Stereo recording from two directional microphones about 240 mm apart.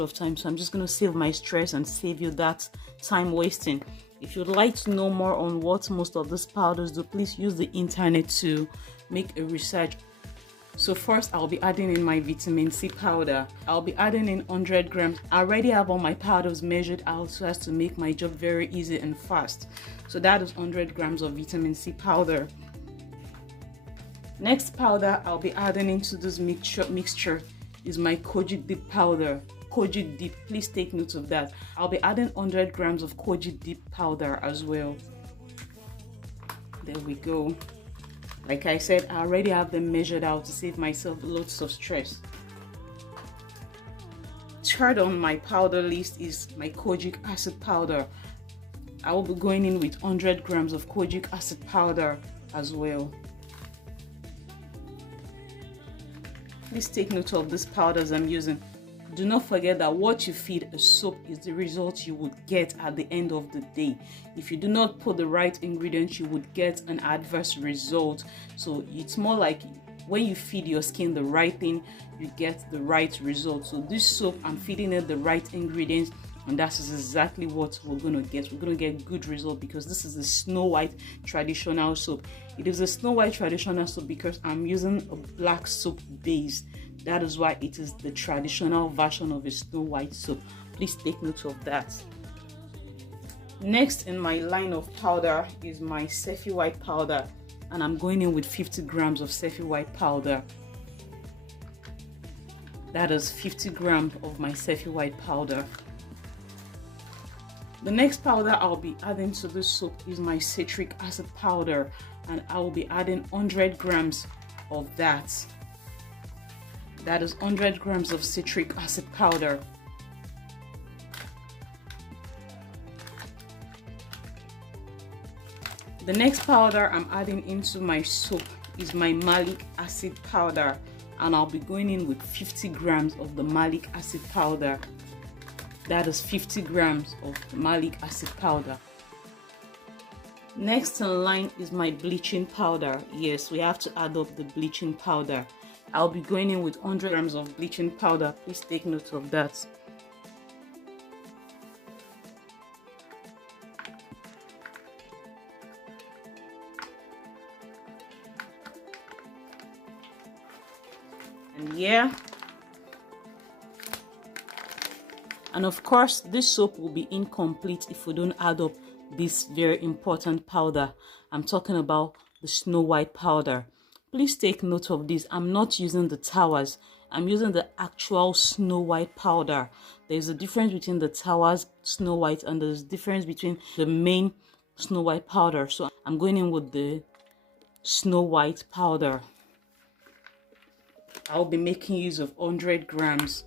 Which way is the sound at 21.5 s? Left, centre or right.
Left.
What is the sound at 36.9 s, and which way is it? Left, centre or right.
A woman's voice, left.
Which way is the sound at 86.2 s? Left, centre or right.
Left.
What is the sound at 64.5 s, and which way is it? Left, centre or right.
Speech, left.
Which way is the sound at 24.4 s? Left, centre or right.
Left.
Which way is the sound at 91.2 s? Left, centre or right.
Centre.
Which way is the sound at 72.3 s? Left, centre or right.
Left.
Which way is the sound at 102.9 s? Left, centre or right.
Left.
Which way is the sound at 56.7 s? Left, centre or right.
Left.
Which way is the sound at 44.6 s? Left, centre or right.
Left.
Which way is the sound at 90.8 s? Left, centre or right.
Centre.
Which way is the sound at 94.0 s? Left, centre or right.
Centre.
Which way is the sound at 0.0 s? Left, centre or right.
Left.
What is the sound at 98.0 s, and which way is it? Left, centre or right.
Speech, left.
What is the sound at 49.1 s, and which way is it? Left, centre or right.
Speech, left.